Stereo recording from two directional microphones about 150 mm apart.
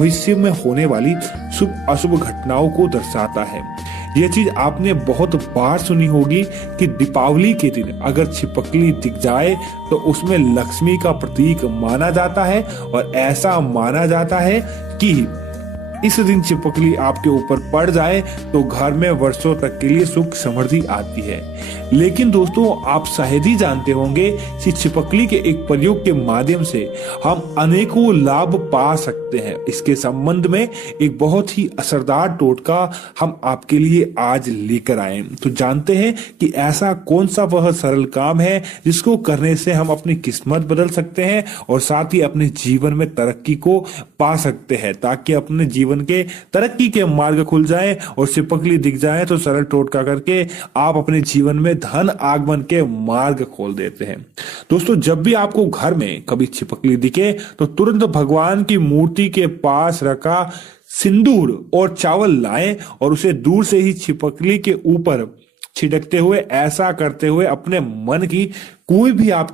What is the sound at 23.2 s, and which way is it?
A man's voice, 30° right (ahead or behind).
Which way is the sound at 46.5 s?
25° right (ahead or behind).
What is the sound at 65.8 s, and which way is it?
Speech, 30° right (ahead or behind).